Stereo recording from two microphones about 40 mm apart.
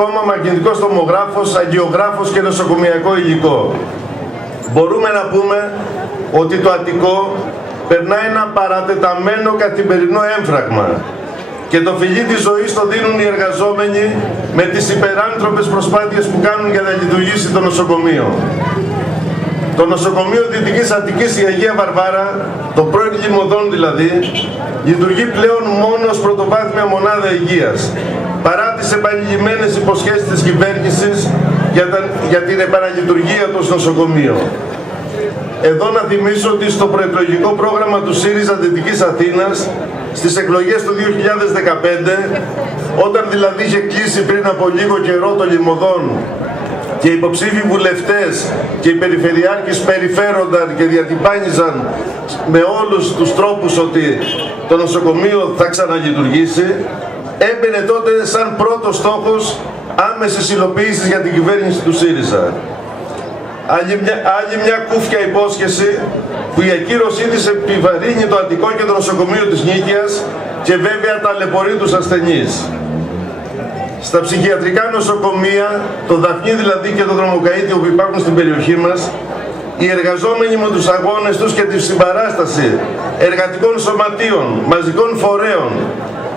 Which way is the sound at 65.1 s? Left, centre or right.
Centre.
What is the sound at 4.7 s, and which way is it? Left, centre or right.
A man's voice, centre.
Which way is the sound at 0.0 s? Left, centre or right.
Centre.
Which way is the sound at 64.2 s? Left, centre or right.
Centre.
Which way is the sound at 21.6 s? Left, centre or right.
Centre.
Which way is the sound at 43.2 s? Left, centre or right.
Centre.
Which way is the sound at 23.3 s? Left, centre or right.
Centre.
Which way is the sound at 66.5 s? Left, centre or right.
Centre.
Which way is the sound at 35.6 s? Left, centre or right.
Centre.